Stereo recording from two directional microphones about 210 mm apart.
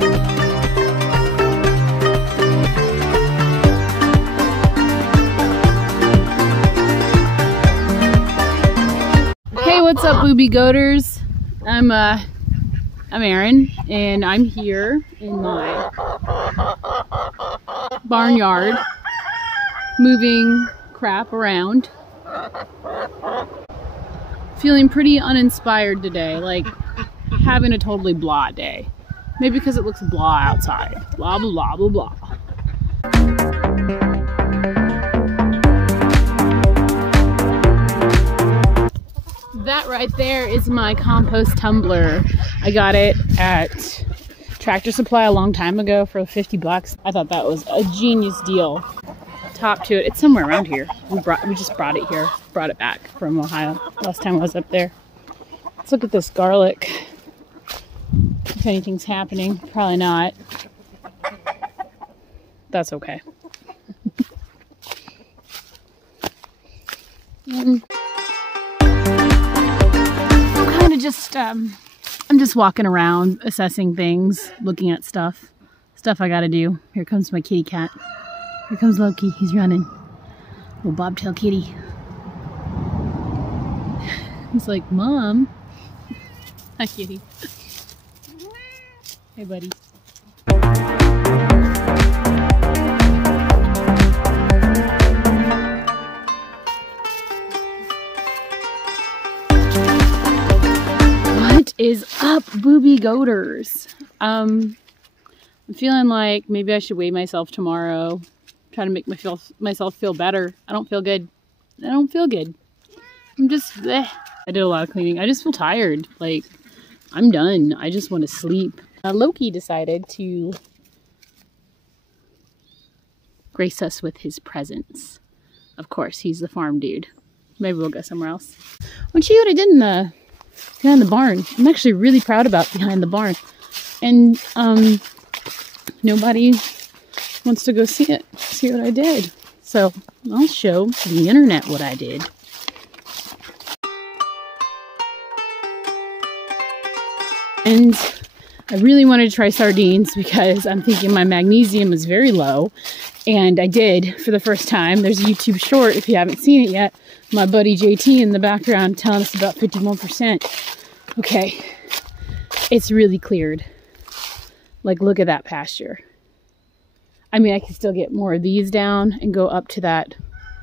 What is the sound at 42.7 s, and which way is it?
Speech, 5° left (ahead or behind).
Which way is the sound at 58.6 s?
35° left (ahead or behind).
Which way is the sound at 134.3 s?
35° right (ahead or behind).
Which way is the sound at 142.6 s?
30° right (ahead or behind).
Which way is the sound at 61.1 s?
Centre (ahead or behind).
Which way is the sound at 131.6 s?
Centre (ahead or behind).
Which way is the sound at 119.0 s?
15° left (ahead or behind).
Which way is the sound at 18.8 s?
15° left (ahead or behind).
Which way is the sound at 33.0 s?
Centre (ahead or behind).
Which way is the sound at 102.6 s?
Centre (ahead or behind).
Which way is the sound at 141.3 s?
5° right (ahead or behind).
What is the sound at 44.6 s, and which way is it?
Speech, centre (ahead or behind).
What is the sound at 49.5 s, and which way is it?
Speech, 5° left (ahead or behind).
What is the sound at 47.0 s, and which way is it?
Speech, 20° left (ahead or behind).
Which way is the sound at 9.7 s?
5° right (ahead or behind).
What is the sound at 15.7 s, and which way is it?
Chicken, 10° left (ahead or behind).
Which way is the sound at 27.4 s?
10° right (ahead or behind).